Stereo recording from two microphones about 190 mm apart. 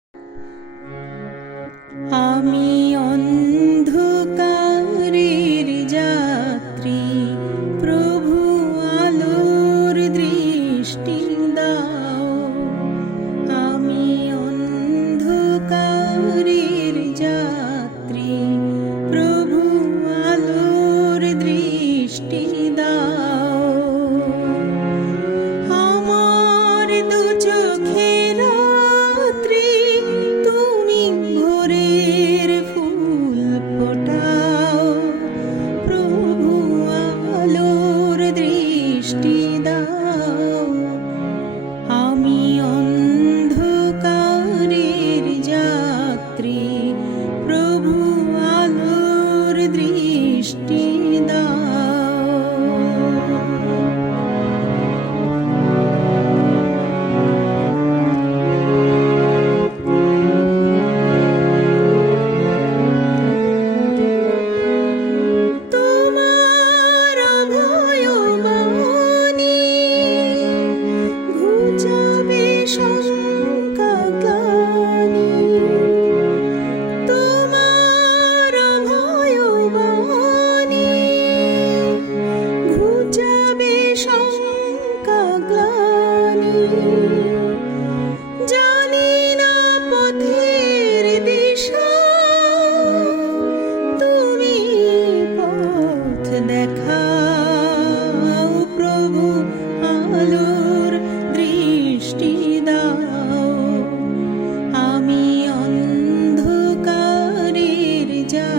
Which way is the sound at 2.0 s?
60° right (ahead or behind).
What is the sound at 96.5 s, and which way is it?
Music, 60° right (ahead or behind).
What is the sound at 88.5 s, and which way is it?
Music, 65° right (ahead or behind).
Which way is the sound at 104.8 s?
60° right (ahead or behind).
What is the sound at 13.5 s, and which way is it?
Music, 60° right (ahead or behind).